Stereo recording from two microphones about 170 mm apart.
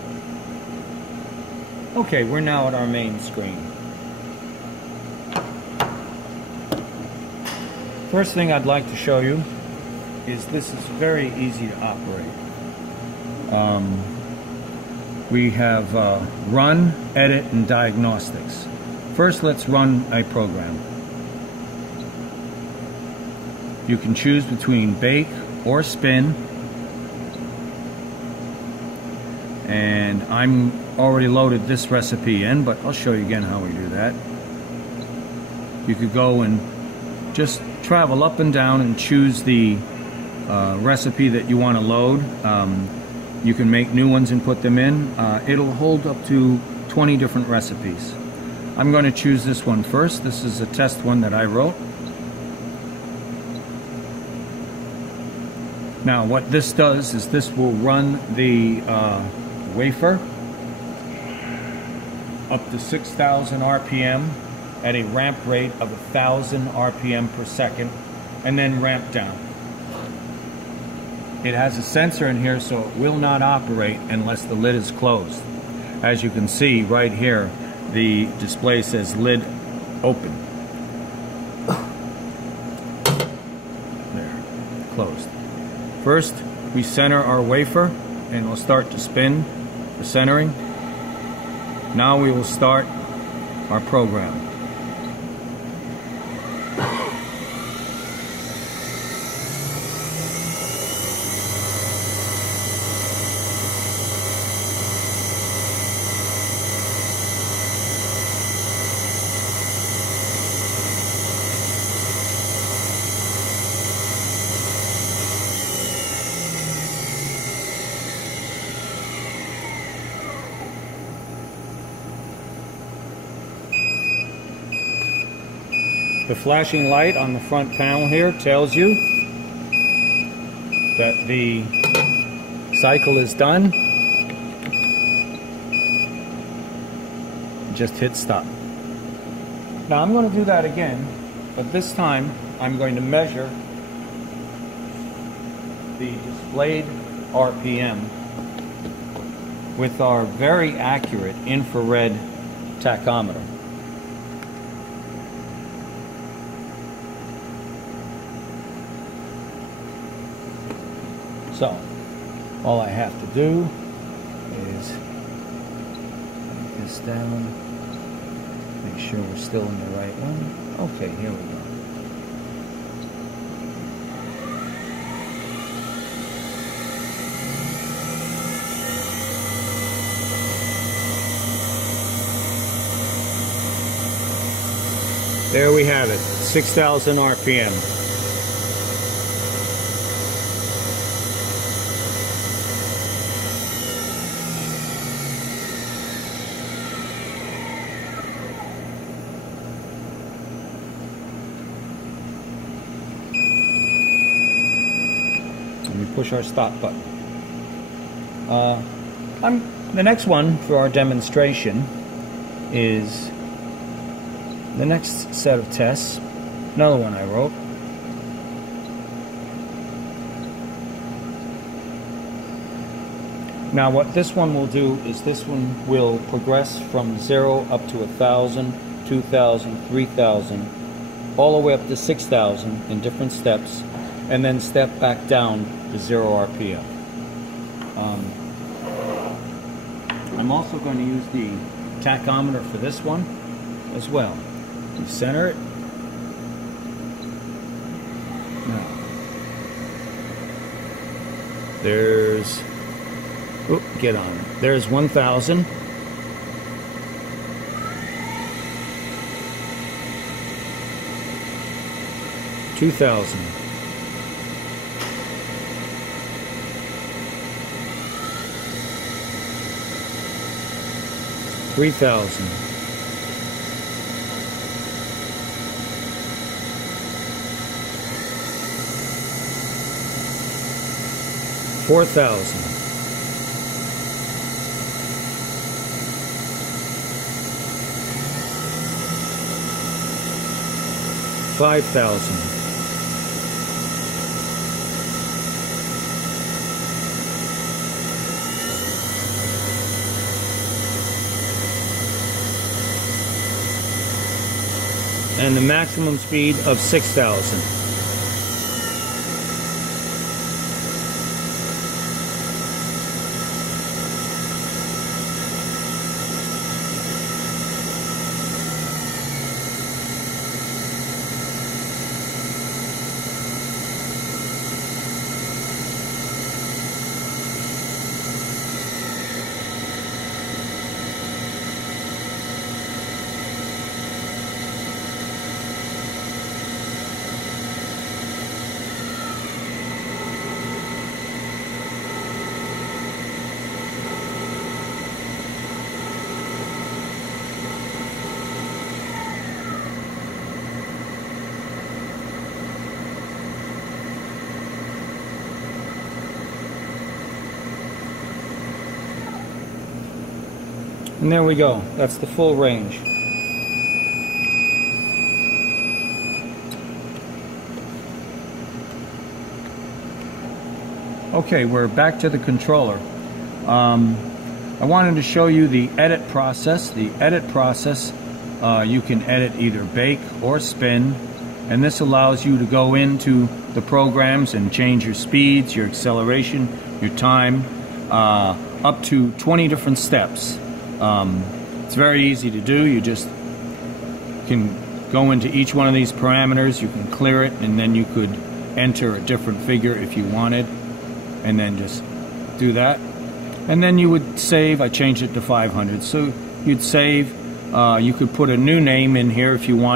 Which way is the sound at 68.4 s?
60° right (ahead or behind).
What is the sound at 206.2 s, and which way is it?
Speech, 45° right (ahead or behind).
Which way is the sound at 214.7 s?
55° right (ahead or behind).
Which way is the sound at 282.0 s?
50° right (ahead or behind).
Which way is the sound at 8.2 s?
50° right (ahead or behind).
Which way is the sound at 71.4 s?
70° right (ahead or behind).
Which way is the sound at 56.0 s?
60° right (ahead or behind).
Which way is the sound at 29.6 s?
70° right (ahead or behind).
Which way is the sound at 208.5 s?
55° right (ahead or behind).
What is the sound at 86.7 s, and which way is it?
Speech, 65° right (ahead or behind).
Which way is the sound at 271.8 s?
55° right (ahead or behind).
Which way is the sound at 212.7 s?
50° right (ahead or behind).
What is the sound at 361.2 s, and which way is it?
Speech, 40° right (ahead or behind).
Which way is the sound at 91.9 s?
70° right (ahead or behind).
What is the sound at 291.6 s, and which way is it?
Speech, 55° right (ahead or behind).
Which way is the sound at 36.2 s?
65° right (ahead or behind).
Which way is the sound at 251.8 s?
50° right (ahead or behind).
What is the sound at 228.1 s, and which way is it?
Speech, 40° right (ahead or behind).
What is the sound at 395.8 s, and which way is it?
Speech, 70° right (ahead or behind).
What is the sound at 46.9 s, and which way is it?
A man's voice, 65° right (ahead or behind).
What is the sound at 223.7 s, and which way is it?
Speech, 50° right (ahead or behind).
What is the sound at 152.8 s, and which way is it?
Speech, 30° right (ahead or behind).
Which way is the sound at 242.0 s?
55° right (ahead or behind).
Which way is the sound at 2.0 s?
50° right (ahead or behind).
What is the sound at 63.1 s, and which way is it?
A man's voice, 65° right (ahead or behind).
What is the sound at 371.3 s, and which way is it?
Speech, 65° right (ahead or behind).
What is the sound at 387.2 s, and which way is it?
Speech, 70° right (ahead or behind).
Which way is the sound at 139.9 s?
50° right (ahead or behind).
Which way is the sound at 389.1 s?
70° right (ahead or behind).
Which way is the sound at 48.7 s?
70° right (ahead or behind).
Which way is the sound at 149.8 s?
45° right (ahead or behind).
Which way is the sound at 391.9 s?
65° right (ahead or behind).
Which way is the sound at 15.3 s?
65° right (ahead or behind).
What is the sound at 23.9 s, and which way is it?
Speech, 60° right (ahead or behind).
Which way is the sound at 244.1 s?
40° right (ahead or behind).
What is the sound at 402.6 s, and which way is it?
Speech, 65° right (ahead or behind).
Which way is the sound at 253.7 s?
60° right (ahead or behind).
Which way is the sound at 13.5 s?
65° right (ahead or behind).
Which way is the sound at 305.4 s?
55° right (ahead or behind).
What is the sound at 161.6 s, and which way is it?
Speech, 35° right (ahead or behind).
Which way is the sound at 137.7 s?
55° right (ahead or behind).